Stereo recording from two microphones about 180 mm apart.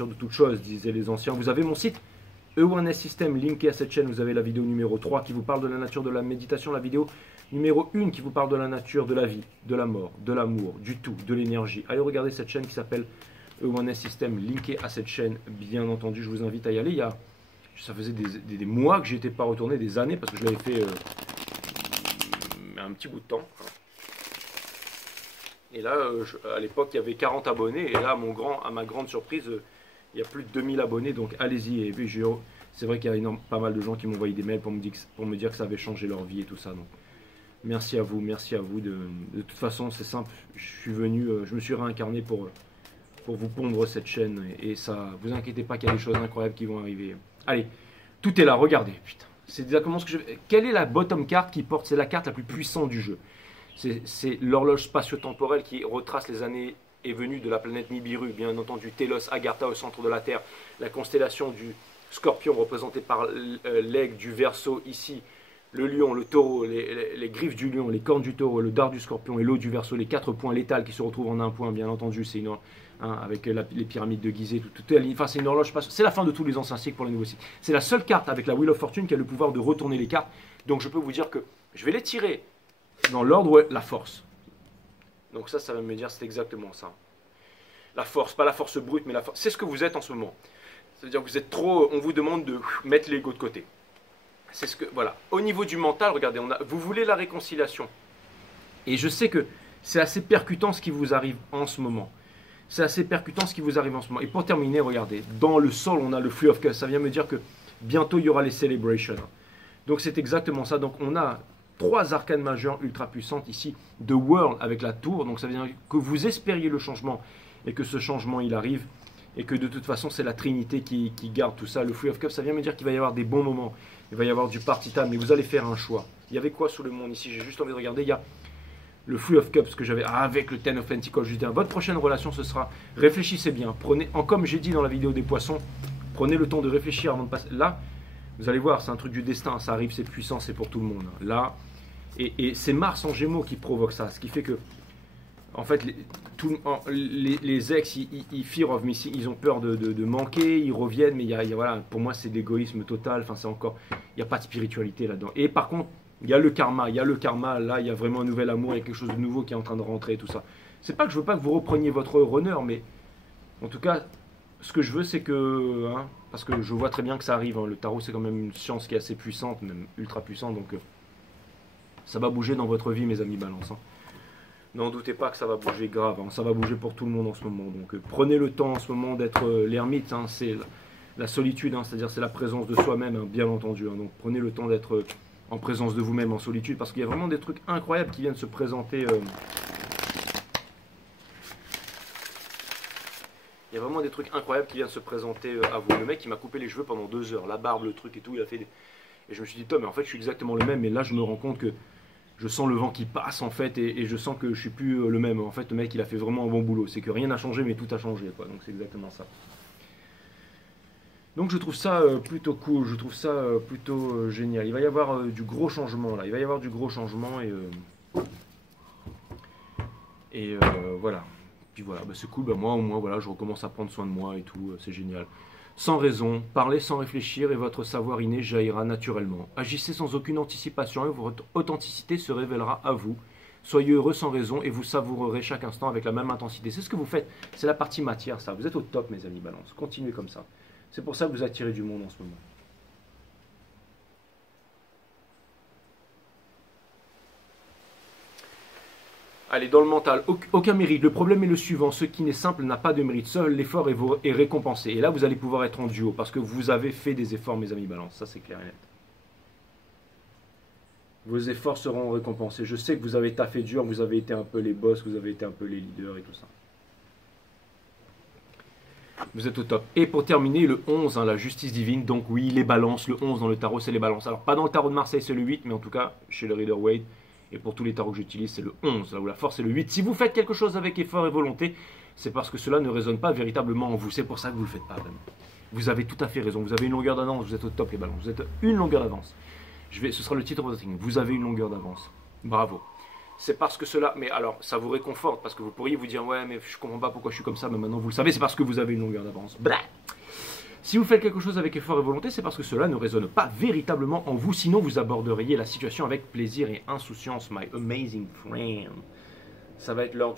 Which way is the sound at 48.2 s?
5° right (ahead or behind).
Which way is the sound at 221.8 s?
Centre (ahead or behind).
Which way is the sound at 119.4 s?
5° right (ahead or behind).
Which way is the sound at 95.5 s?
Centre (ahead or behind).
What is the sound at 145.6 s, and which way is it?
A man's voice, 10° right (ahead or behind).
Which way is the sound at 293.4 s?
10° right (ahead or behind).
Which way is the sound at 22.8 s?
5° right (ahead or behind).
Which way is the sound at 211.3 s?
Centre (ahead or behind).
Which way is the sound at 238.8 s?
10° left (ahead or behind).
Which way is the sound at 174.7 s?
10° right (ahead or behind).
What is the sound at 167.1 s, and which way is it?
Speech, 5° right (ahead or behind).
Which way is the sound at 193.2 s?
5° right (ahead or behind).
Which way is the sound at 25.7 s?
5° right (ahead or behind).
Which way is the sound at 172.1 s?
5° right (ahead or behind).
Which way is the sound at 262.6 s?
15° left (ahead or behind).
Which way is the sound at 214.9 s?
Centre (ahead or behind).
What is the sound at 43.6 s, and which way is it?
Speech, 10° right (ahead or behind).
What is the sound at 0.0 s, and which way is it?
Speech, 10° right (ahead or behind).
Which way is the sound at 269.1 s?
5° right (ahead or behind).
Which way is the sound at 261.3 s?
15° left (ahead or behind).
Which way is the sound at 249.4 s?
Centre (ahead or behind).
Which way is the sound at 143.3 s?
10° right (ahead or behind).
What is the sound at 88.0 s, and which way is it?
Speech, centre (ahead or behind).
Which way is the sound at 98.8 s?
Centre (ahead or behind).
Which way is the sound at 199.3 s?
5° right (ahead or behind).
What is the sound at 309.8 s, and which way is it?
Speech, 15° left (ahead or behind).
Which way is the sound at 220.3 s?
10° right (ahead or behind).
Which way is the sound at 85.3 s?
Centre (ahead or behind).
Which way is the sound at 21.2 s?
25° right (ahead or behind).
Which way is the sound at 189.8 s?
20° right (ahead or behind).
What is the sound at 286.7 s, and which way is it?
Speech, 5° right (ahead or behind).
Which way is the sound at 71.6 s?
Centre (ahead or behind).